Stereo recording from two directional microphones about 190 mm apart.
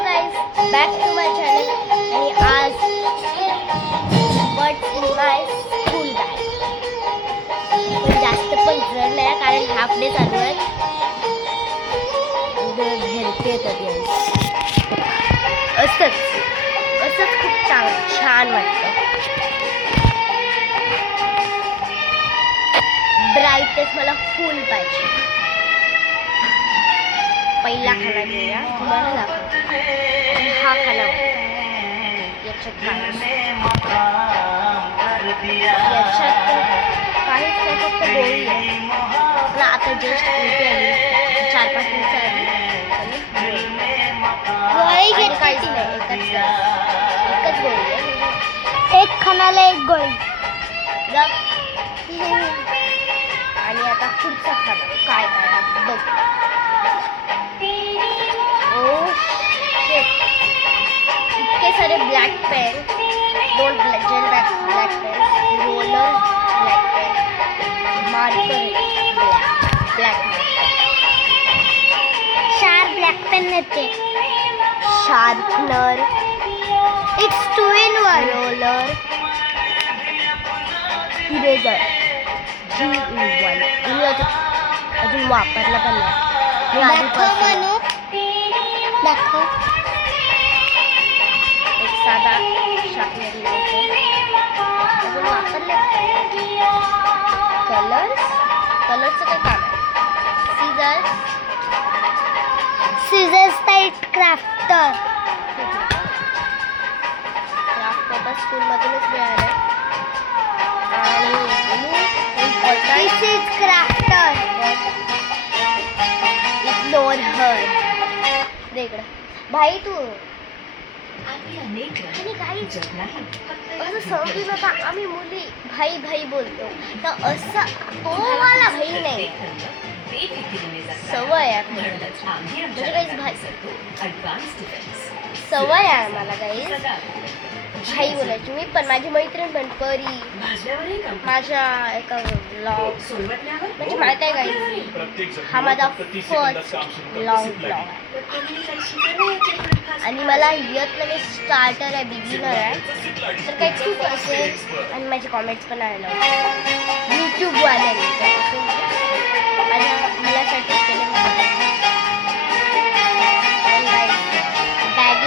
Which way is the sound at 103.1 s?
20° right (ahead or behind).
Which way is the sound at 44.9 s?
20° right (ahead or behind).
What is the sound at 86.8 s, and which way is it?
Speech, 25° right (ahead or behind).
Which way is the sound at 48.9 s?
10° right (ahead or behind).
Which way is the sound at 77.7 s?
40° right (ahead or behind).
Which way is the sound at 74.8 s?
15° right (ahead or behind).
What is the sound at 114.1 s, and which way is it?
Speech, 15° right (ahead or behind).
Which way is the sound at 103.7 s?
40° right (ahead or behind).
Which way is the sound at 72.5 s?
40° right (ahead or behind).